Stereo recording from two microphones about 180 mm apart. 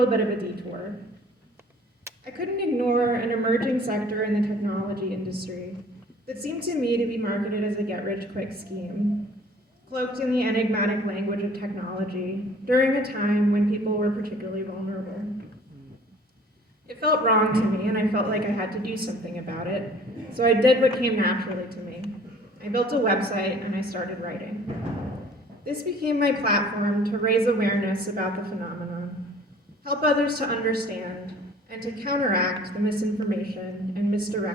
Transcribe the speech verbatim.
A bit of a detour. I couldn't ignore an emerging sector in the technology industry that seemed to me to be marketed as a get-rich-quick scheme, cloaked in the enigmatic language of technology during a time when people were particularly vulnerable. It felt wrong to me, and I felt like I had to do something about it, so I did what came naturally to me. I built a website, and I started writing. This became my platform to raise awareness about the phenomenon, help others to understand, and to counteract the misinformation and misdirection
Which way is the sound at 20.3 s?
55° right (ahead or behind).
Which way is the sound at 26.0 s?
60° right (ahead or behind).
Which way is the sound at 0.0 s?
60° right (ahead or behind).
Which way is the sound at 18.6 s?
55° right (ahead or behind).